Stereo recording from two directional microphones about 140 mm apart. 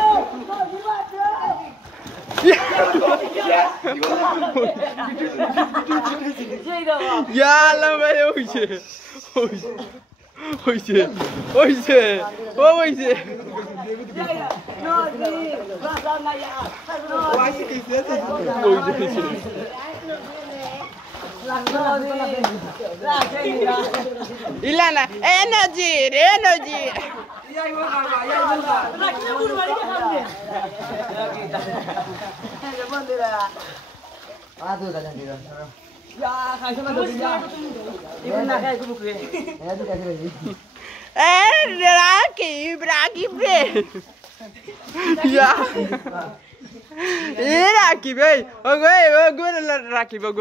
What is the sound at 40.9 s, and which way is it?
A woman's voice, centre (ahead or behind).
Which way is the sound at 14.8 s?
15° right (ahead or behind).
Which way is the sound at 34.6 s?
5° left (ahead or behind).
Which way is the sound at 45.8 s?
10° left (ahead or behind).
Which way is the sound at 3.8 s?
20° left (ahead or behind).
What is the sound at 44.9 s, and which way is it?
A woman's voice, 5° right (ahead or behind).